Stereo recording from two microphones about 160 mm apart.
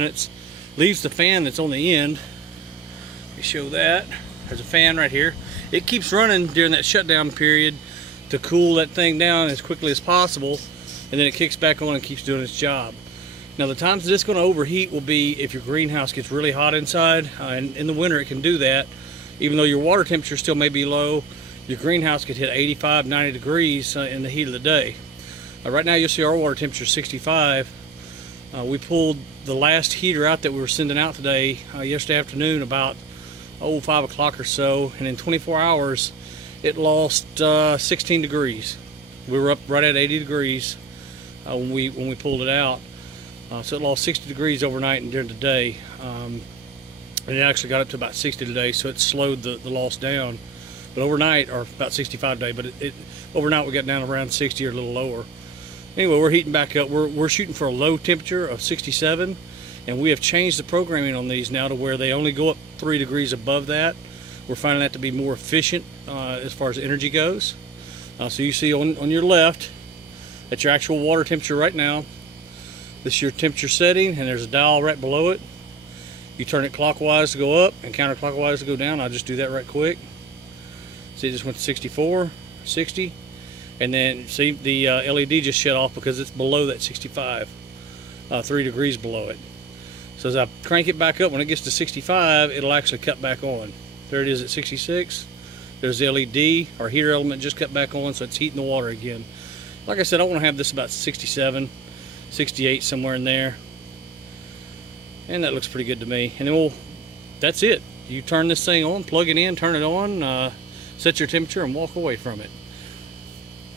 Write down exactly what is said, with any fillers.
It leaves the fan that's on the end. Let me show that. There's a fan right here. It keeps running during that shutdown period to cool that thing down as quickly as possible, and then it kicks back on and keeps doing its job. Now the times that it's going to overheat will be if your greenhouse gets really hot inside, uh, and in the winter it can do that. Even though your water temperature still may be low, your greenhouse could hit eighty-five, ninety degrees uh, in the heat of the day. Uh, right now you'll see our water temperature is sixty-five. Uh, we pulled the last heater out that we were sending out today, uh, yesterday afternoon, about oh five o'clock or so, and in twenty-four hours it lost uh, sixteen degrees. We were up right at eighty degrees uh, when we when we pulled it out. Uh, so it lost sixty degrees overnight and during the day. Um, and it actually got up to about sixty today, so it slowed the, the loss down. But overnight, or about sixty-five today, but it, it overnight we got down around sixty or a little lower. Anyway, we're heating back up. We're, we're shooting for a low temperature of sixty-seven, and we have changed the programming on these now to where they only go up three degrees above that. We're finding that to be more efficient uh, as far as energy goes. Uh, so you see on, on your left, that's your actual water temperature right now. This is your temperature setting, and there's a dial right below it. You turn it clockwise to go up and counterclockwise to go down. I'll just do that right quick. See, it just went to sixty-four, sixty, and then see the uh, L E D just shut off because it's below that sixty-five, uh, three degrees below it. So as I crank it back up, when it gets to sixty-five, it'll actually cut back on. There it is at sixty-six. There's the L E D. Our heater element just cut back on, so it's heating the water again. Like I said, I want to have this about sixty-seven, sixty-eight, somewhere in there. And that looks pretty good to me. And then we'll, that's it. You turn this thing on, plug it in, turn it on, uh, set your temperature, and walk away from it.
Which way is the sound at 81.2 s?
25° right (ahead or behind).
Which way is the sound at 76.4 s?
30° right (ahead or behind).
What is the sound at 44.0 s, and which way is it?
Speech, 25° right (ahead or behind).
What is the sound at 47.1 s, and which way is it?
Speech, 30° right (ahead or behind).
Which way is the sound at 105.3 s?
25° right (ahead or behind).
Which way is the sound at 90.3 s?
30° right (ahead or behind).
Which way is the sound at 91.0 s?
25° right (ahead or behind).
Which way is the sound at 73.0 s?
25° right (ahead or behind).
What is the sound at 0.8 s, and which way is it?
Speech, 25° right (ahead or behind).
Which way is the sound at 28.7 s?
30° right (ahead or behind).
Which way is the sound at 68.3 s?
25° right (ahead or behind).